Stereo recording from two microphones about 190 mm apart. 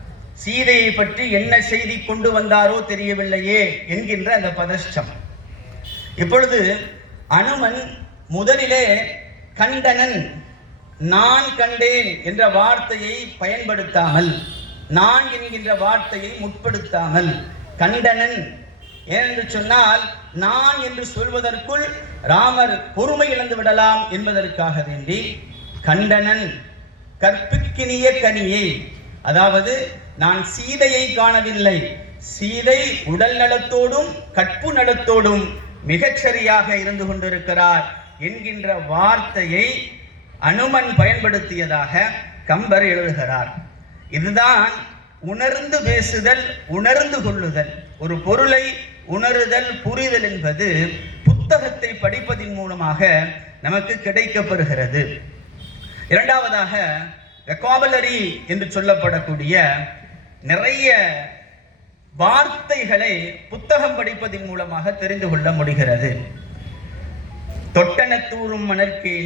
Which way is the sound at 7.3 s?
35° right (ahead or behind).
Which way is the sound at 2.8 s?
45° right (ahead or behind).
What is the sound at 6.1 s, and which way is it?
A man's voice, 45° right (ahead or behind).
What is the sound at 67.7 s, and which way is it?
A man's voice, 55° right (ahead or behind).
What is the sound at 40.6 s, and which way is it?
A man's voice, 30° right (ahead or behind).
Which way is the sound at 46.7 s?
35° right (ahead or behind).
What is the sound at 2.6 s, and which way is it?
A man's voice, 25° right (ahead or behind).